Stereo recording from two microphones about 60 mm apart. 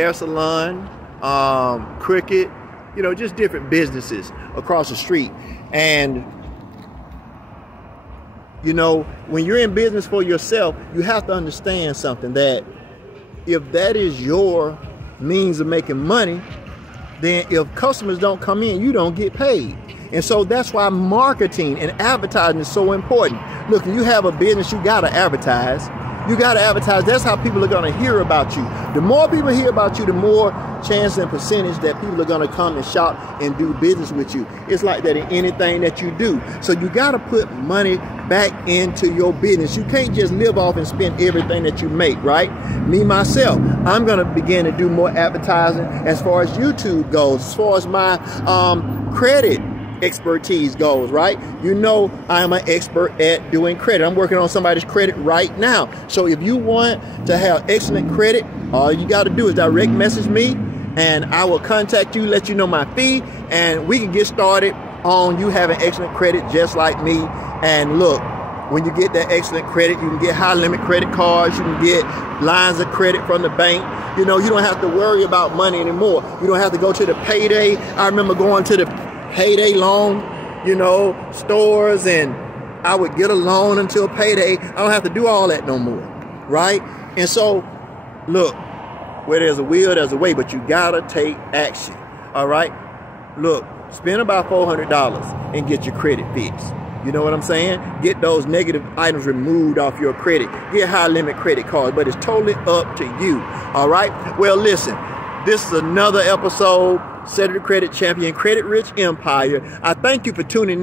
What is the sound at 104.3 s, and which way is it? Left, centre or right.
Speech, centre.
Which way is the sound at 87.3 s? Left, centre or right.
Left.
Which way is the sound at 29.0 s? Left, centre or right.
Left.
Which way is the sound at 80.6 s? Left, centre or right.
Left.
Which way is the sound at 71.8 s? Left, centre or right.
Left.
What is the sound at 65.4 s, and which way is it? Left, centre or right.
Speech, left.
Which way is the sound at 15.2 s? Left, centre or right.
Left.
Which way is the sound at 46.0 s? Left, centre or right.
Left.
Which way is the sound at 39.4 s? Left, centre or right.
Left.